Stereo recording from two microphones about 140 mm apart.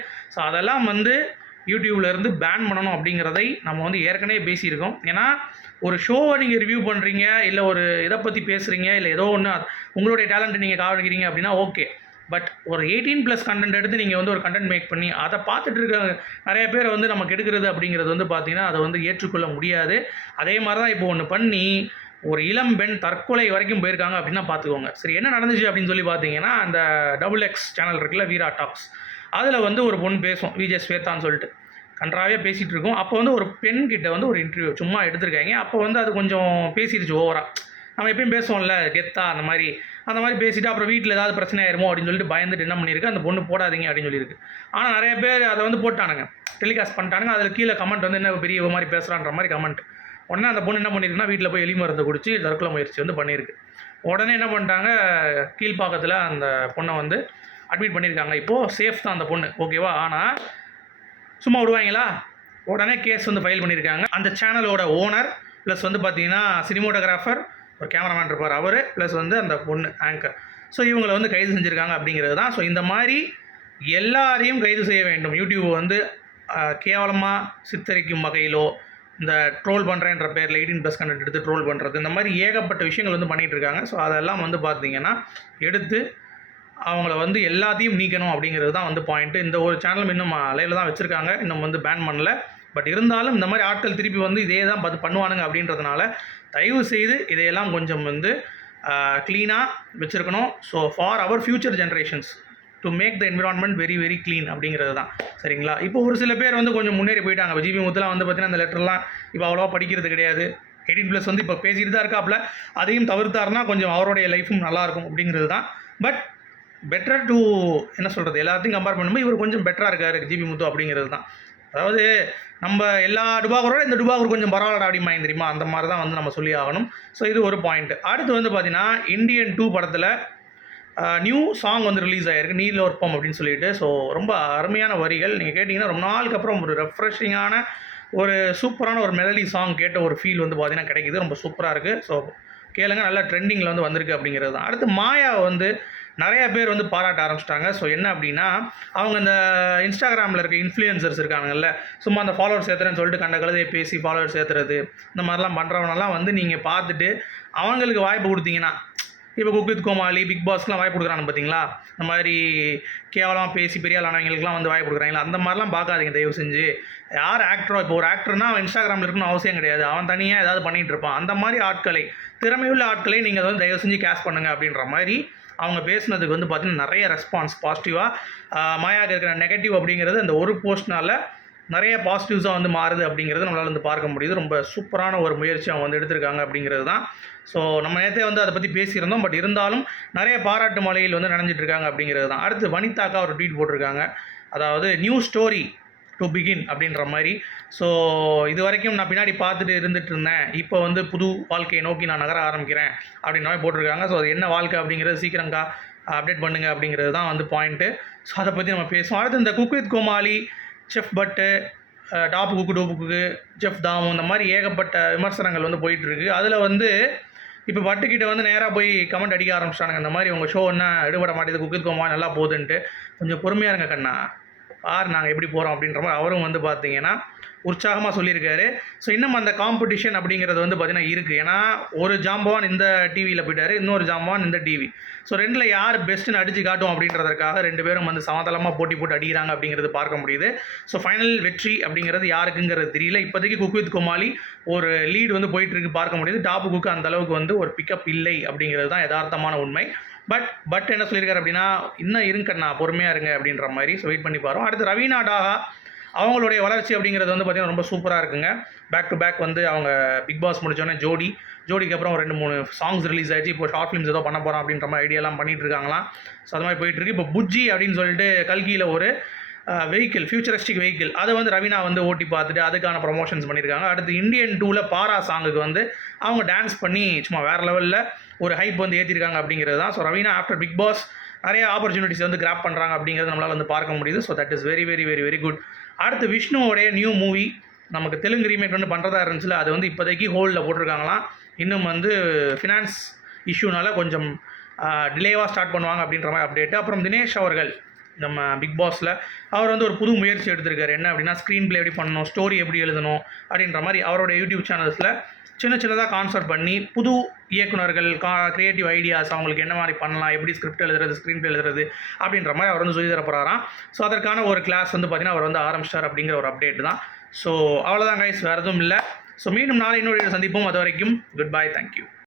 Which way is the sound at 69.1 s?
45° left (ahead or behind).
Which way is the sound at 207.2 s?
45° left (ahead or behind).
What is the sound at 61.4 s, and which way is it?
Speech, 50° left (ahead or behind).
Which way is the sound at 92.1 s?
50° left (ahead or behind).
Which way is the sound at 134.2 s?
50° left (ahead or behind).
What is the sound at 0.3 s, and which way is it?
A man's voice, 45° left (ahead or behind).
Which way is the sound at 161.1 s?
50° left (ahead or behind).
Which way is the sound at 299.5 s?
40° left (ahead or behind).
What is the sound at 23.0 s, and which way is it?
A man's voice, 45° left (ahead or behind).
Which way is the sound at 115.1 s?
45° left (ahead or behind).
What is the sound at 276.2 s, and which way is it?
Speech, 50° left (ahead or behind).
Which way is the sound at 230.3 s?
50° left (ahead or behind).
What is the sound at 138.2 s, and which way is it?
Speech, 50° left (ahead or behind).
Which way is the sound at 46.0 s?
45° left (ahead or behind).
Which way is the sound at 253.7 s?
45° left (ahead or behind).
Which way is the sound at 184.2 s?
50° left (ahead or behind).